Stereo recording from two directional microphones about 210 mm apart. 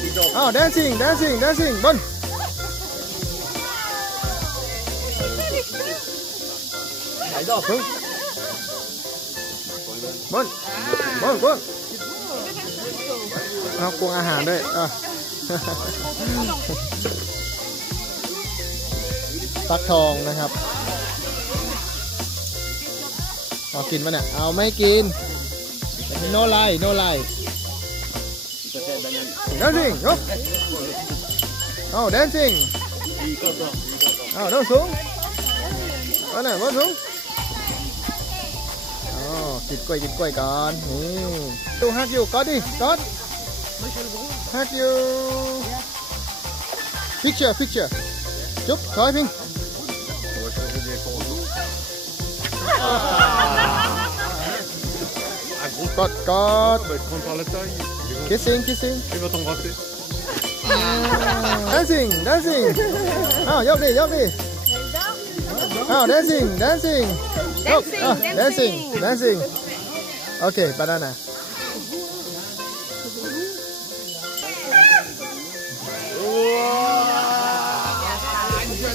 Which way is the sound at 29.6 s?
10° left (ahead or behind).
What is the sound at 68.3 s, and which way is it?
Speech, 15° left (ahead or behind).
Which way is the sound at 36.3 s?
15° left (ahead or behind).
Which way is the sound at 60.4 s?
5° left (ahead or behind).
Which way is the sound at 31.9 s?
15° left (ahead or behind).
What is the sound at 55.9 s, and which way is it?
Speech, 5° left (ahead or behind).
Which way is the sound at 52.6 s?
10° left (ahead or behind).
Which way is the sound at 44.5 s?
15° left (ahead or behind).